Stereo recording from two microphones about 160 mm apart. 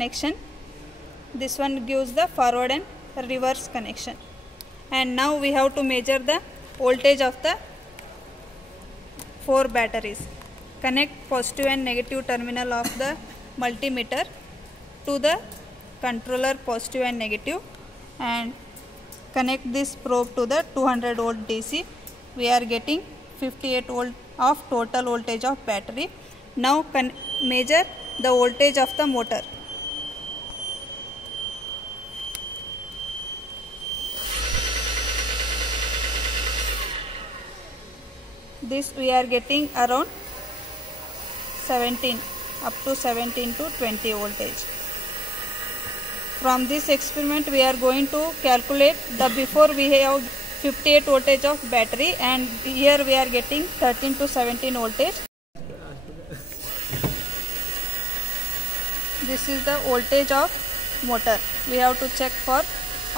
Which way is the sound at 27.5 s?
15° left (ahead or behind).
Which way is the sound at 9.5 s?
5° left (ahead or behind).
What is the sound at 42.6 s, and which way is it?
Speech, 10° right (ahead or behind).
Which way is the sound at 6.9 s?
Centre (ahead or behind).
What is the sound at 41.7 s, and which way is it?
A woman's voice, 10° right (ahead or behind).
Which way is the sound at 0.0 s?
Centre (ahead or behind).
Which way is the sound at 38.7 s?
10° right (ahead or behind).